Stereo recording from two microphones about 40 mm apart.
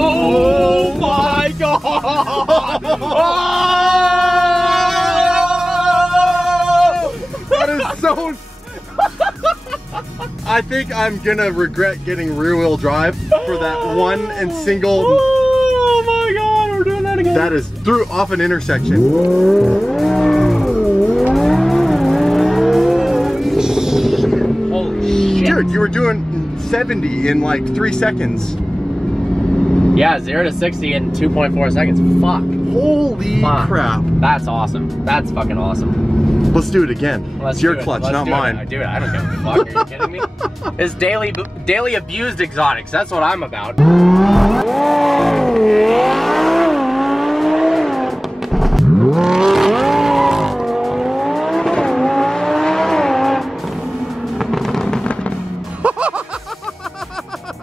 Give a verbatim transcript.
Oh my god! Oh! That is so... I think I'm gonna regret getting rear wheel drive for that one and single. Oh my god, we're doing that again. That is through off an intersection. Holy shit. Dude, you were doing seventy in like three seconds. Yeah, zero to sixty in two point four seconds. Fuck. Holy Fuck. crap. That's awesome. That's fucking awesome. Let's do it again. Let's it's your it. clutch, Let's not mine. It. Do it. I don't give a fuck. Are you kidding me? It's daily, daily abused exotics. That's what I'm about.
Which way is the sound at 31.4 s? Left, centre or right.
Centre.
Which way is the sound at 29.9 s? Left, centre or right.
Centre.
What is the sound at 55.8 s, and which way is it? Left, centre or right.
Music, right.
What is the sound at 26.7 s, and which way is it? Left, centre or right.
Speech, centre.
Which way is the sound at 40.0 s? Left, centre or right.
Centre.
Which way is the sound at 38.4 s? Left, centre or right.
Centre.